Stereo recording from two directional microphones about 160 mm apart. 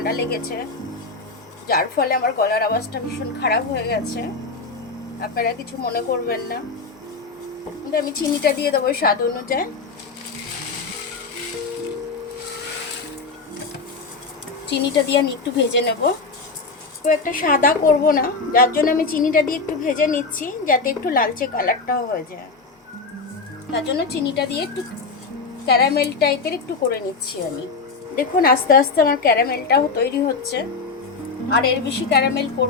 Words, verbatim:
ঠান্ডা লেগেছে, যার ফলে আমার গলার আওয়াজটা ভীষণ খারাপ হয়ে গেছে। আপনারা কিছু মনে করবেন না। আমি চিনিটা দিয়ে দেবো স্বাদ অনুযায়ী। চিনিটা দিয়ে আমি একটু ভেজে নেব। তো একটা সাদা করব না, যার জন্য আমি চিনিটা দিয়ে একটু ভেজে নিচ্ছি, যাতে একটু লালচে কালারটাও হয়ে যায়। তার জন্য চিনিটা দিয়ে একটু ক্যারামেল টাইপের একটু করে নিচ্ছি আমি। দেখুন আস্তে আস্তে আমার ক্যারামেলটাও তৈরি হচ্ছে, আর এর বেশি ক্যারামেল করব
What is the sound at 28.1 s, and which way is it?
A woman's voice, 65° left (ahead or behind).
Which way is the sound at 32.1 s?
90° left.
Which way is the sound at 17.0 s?
60° left (ahead or behind).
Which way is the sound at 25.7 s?
85° left.